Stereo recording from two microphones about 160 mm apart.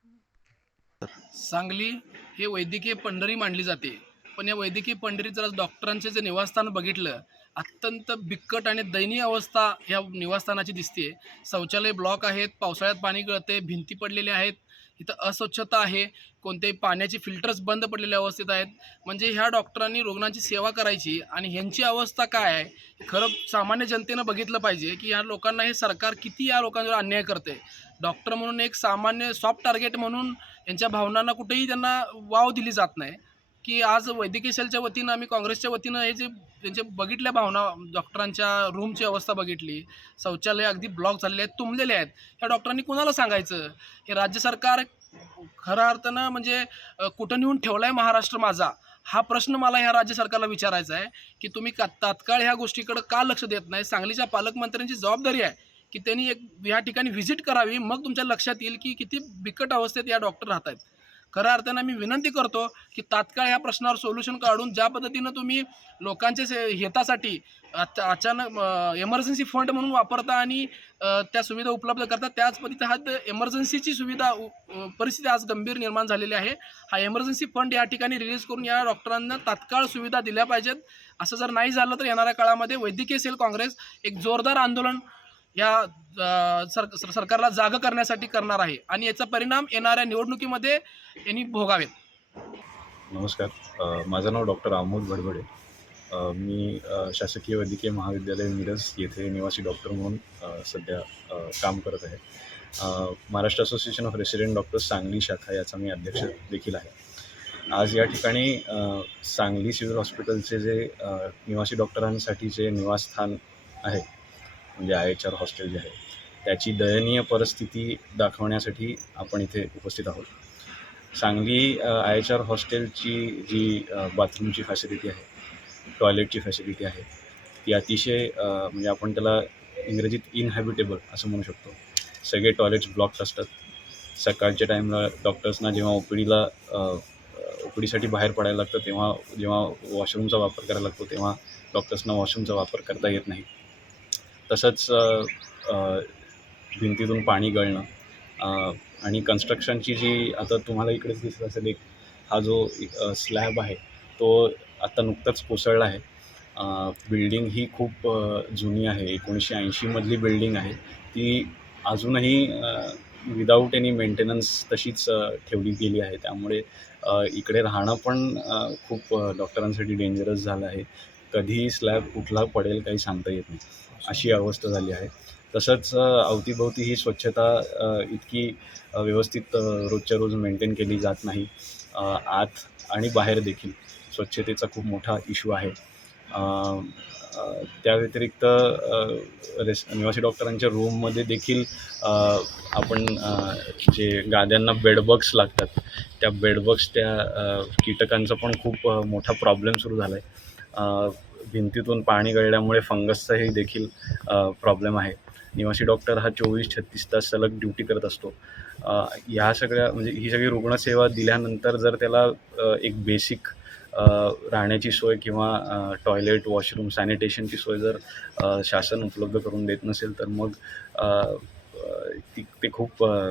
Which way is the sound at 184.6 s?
Centre (ahead or behind).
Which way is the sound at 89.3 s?
5° left (ahead or behind).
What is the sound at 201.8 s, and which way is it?
Speech, 10° left (ahead or behind).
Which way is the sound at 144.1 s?
35° left (ahead or behind).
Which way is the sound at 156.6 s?
Centre (ahead or behind).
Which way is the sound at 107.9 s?
Centre (ahead or behind).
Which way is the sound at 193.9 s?
10° left (ahead or behind).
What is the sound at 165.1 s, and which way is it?
Speech, centre (ahead or behind).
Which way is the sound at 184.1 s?
35° left (ahead or behind).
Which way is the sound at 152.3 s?
Centre (ahead or behind).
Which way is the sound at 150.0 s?
Centre (ahead or behind).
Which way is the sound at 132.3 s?
Centre (ahead or behind).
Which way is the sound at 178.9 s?
Centre (ahead or behind).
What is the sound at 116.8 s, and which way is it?
Speech, centre (ahead or behind).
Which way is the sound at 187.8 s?
Centre (ahead or behind).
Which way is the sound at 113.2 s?
Centre (ahead or behind).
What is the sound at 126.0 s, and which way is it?
Speech, centre (ahead or behind).